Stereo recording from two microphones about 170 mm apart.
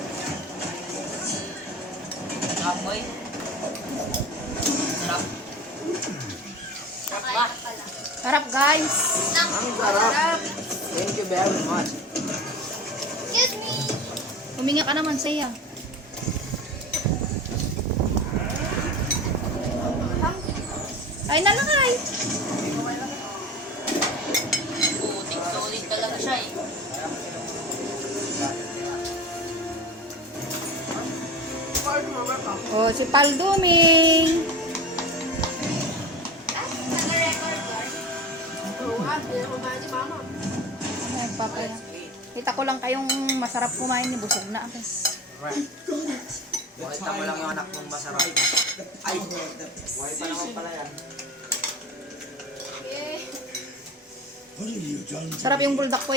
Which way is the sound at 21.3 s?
30° right (ahead or behind).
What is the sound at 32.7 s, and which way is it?
Child singing, 25° right (ahead or behind).